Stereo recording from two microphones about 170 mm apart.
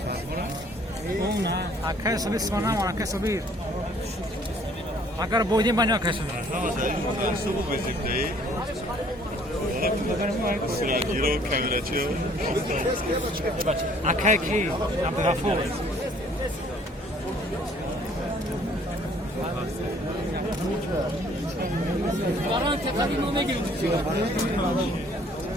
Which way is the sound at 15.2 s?
35° right (ahead or behind).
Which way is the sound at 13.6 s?
45° right (ahead or behind).